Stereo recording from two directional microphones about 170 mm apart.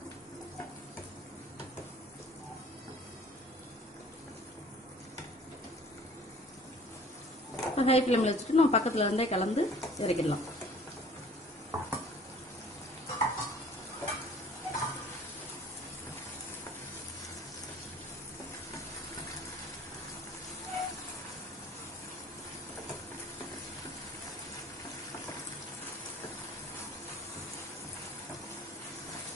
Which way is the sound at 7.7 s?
35° left (ahead or behind).